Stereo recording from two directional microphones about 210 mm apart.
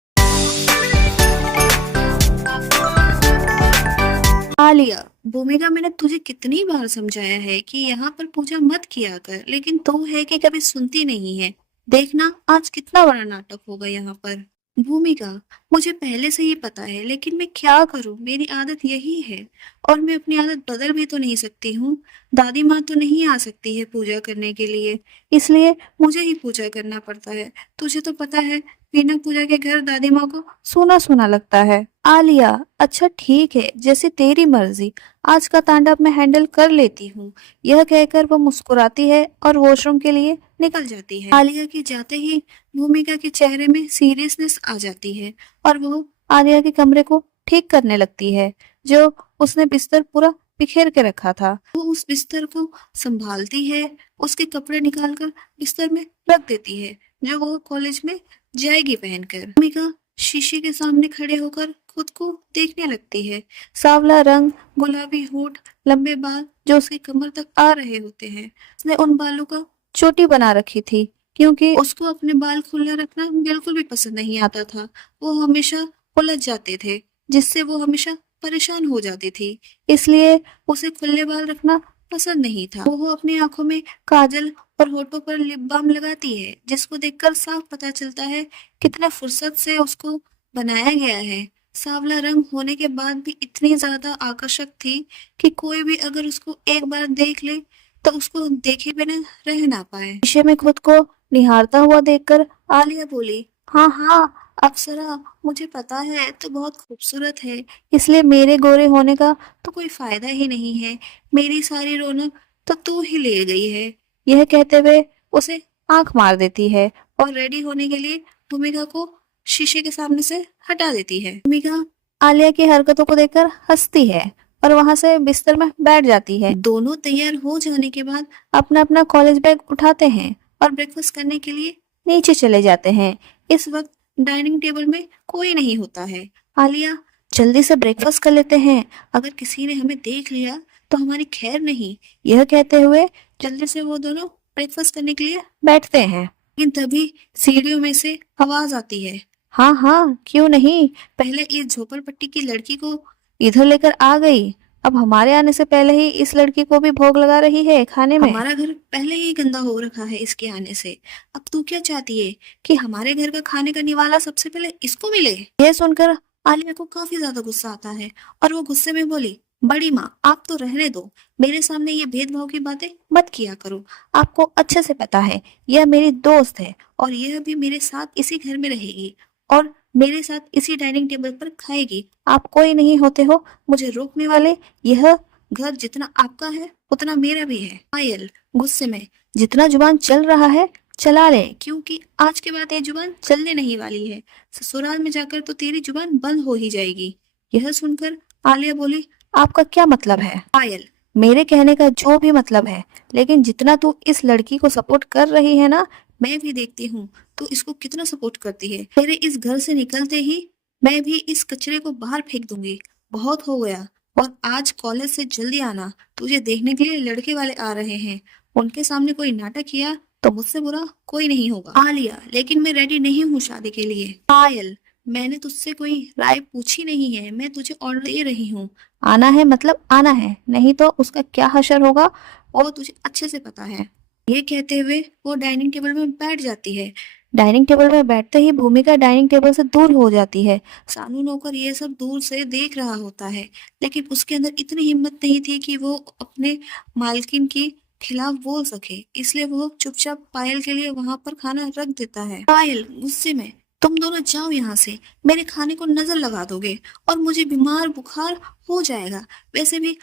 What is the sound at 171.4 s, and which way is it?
A woman's voice, 55° right (ahead or behind).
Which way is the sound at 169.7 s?
55° right (ahead or behind).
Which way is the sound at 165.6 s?
55° right (ahead or behind).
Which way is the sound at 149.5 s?
50° right (ahead or behind).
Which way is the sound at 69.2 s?
50° right (ahead or behind).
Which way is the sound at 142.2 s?
50° right (ahead or behind).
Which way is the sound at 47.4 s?
50° right (ahead or behind).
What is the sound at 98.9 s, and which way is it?
A woman's voice, 55° right (ahead or behind).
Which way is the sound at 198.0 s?
55° right (ahead or behind).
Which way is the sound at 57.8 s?
55° right (ahead or behind).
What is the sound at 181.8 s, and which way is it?
A woman's voice, 50° right (ahead or behind).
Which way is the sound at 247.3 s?
50° right (ahead or behind).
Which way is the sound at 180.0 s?
55° right (ahead or behind).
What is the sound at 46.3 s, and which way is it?
Speech, 55° right (ahead or behind).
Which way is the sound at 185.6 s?
5° right (ahead or behind).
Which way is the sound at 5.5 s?
55° right (ahead or behind).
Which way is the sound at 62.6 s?
55° right (ahead or behind).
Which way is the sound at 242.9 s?
Centre (ahead or behind).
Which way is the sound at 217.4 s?
Centre (ahead or behind).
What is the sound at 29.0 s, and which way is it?
Speech, 50° right (ahead or behind).